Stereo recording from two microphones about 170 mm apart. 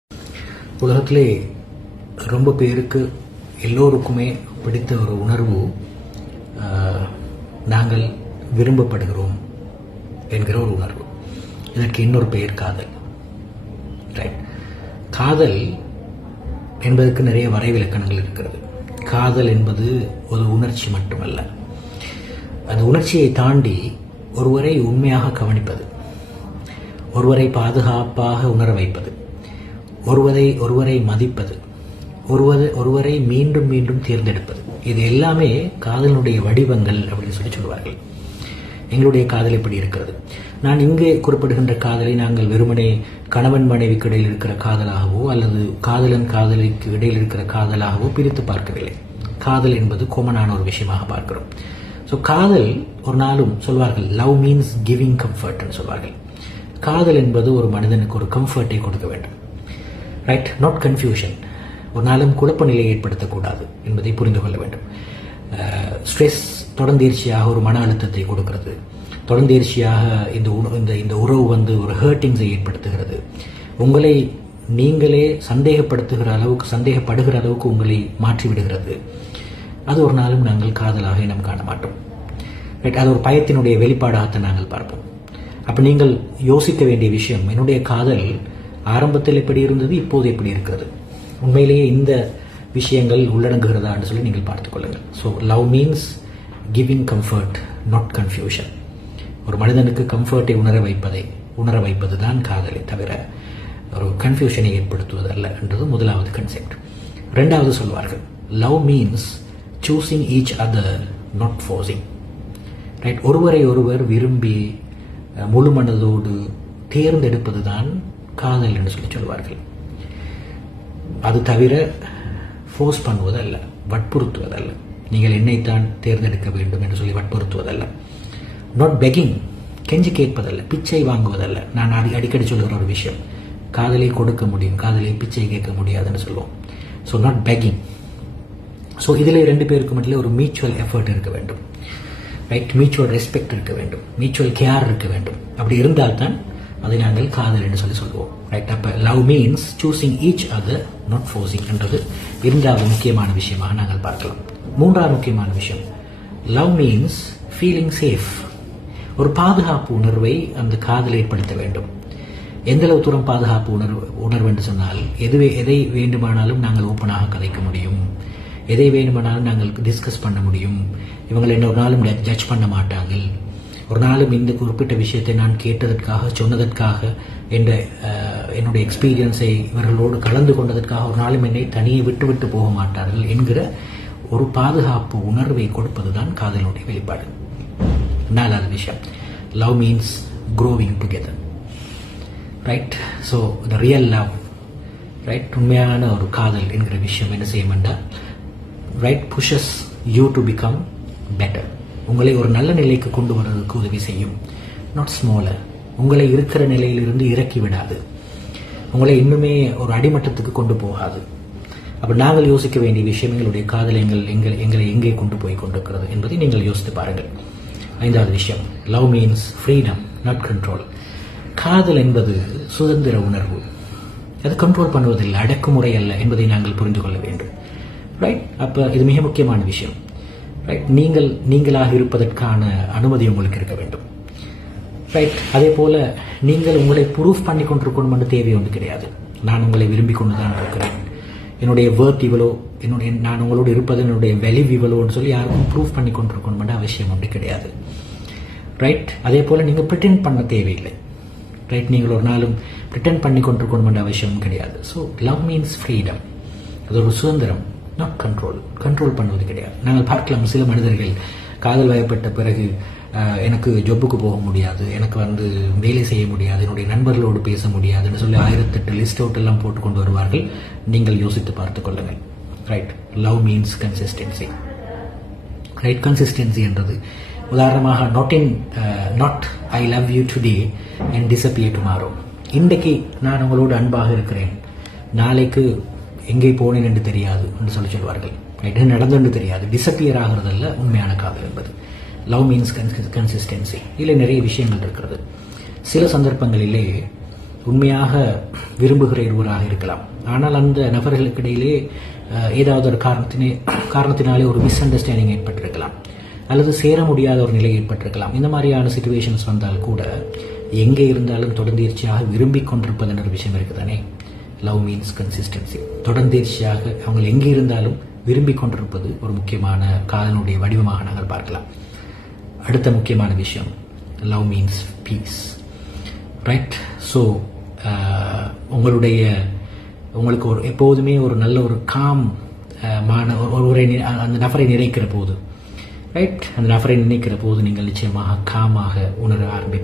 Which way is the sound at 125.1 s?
Centre (ahead or behind).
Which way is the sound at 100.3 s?
Centre (ahead or behind).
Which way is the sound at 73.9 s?
Centre (ahead or behind).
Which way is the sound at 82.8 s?
5° right (ahead or behind).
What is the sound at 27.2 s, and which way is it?
Speech, 5° right (ahead or behind).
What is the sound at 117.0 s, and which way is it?
Speech, centre (ahead or behind).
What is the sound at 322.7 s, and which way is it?
Speech, centre (ahead or behind).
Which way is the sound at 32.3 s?
30° right (ahead or behind).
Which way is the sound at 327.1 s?
Centre (ahead or behind).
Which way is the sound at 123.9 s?
30° right (ahead or behind).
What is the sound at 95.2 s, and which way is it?
Speech, 5° right (ahead or behind).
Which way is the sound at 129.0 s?
Centre (ahead or behind).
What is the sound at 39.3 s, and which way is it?
Speech, centre (ahead or behind).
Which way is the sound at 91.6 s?
Centre (ahead or behind).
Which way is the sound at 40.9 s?
Centre (ahead or behind).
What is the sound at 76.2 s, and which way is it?
Speech, centre (ahead or behind).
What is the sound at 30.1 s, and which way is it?
Speech, centre (ahead or behind).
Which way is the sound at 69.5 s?
Centre (ahead or behind).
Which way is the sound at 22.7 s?
Centre (ahead or behind).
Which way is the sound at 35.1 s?
Centre (ahead or behind).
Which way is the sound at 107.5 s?
Centre (ahead or behind).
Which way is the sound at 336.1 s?
Centre (ahead or behind).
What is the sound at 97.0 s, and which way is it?
Speech, 5° right (ahead or behind).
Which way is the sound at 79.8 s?
5° right (ahead or behind).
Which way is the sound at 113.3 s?
Centre (ahead or behind).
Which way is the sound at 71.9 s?
Centre (ahead or behind).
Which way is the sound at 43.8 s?
5° right (ahead or behind).